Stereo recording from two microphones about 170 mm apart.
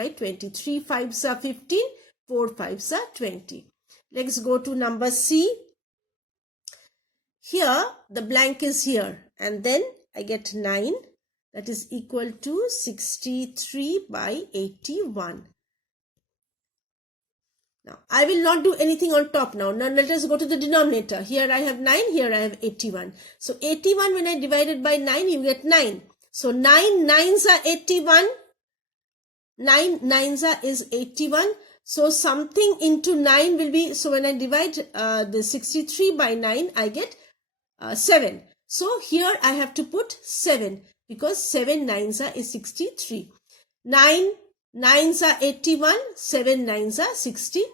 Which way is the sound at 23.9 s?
25° left (ahead or behind).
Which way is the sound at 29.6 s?
20° left (ahead or behind).